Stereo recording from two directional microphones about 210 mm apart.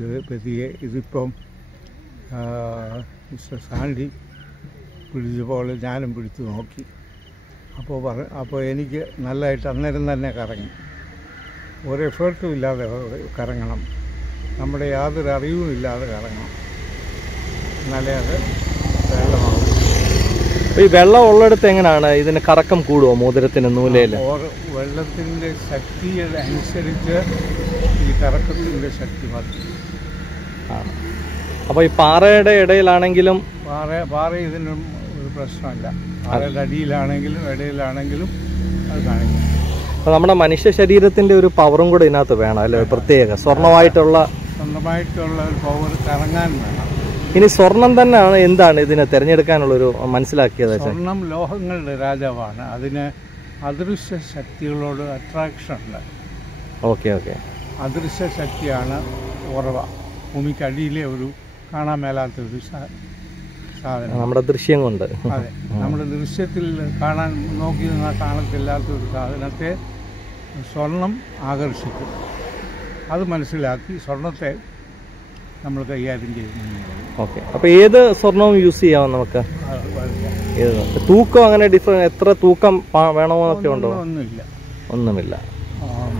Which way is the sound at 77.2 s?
10° right (ahead or behind).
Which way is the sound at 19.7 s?
30° left (ahead or behind).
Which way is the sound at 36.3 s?
5° right (ahead or behind).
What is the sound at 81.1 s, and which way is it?
Speech, 10° right (ahead or behind).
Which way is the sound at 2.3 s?
5° right (ahead or behind).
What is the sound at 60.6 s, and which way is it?
Speech, centre (ahead or behind).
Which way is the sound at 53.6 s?
5° right (ahead or behind).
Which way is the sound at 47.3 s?
10° right (ahead or behind).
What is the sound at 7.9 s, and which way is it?
Speech, centre (ahead or behind).